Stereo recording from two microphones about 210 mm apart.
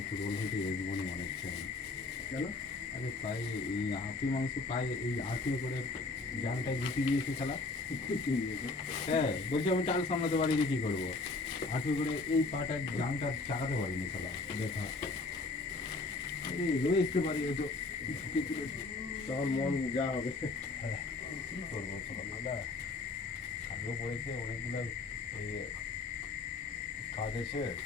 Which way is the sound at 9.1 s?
30° left (ahead or behind).